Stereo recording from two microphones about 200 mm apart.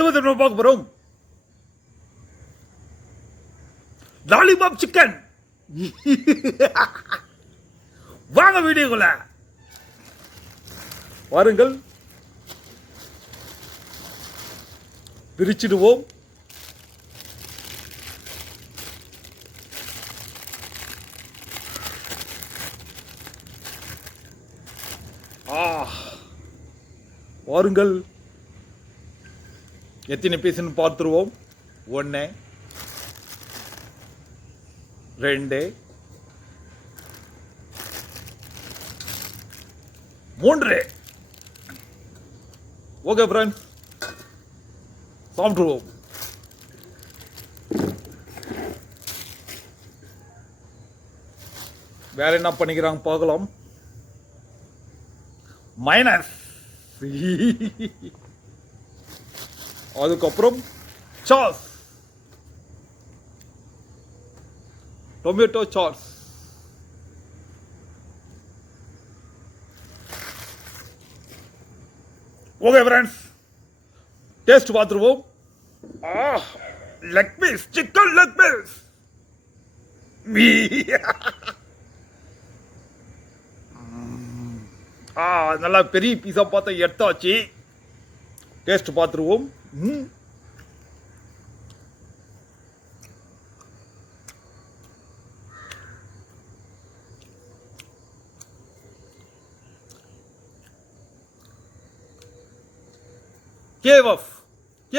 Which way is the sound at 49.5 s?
45° left (ahead or behind).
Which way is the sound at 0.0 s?
Centre (ahead or behind).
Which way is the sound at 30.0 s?
Centre (ahead or behind).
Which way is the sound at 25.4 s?
5° left (ahead or behind).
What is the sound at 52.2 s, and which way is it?
Speech, centre (ahead or behind).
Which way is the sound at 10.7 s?
15° right (ahead or behind).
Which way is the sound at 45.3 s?
Centre (ahead or behind).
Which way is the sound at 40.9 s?
25° left (ahead or behind).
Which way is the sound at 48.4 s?
50° left (ahead or behind).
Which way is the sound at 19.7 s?
5° left (ahead or behind).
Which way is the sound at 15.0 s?
Centre (ahead or behind).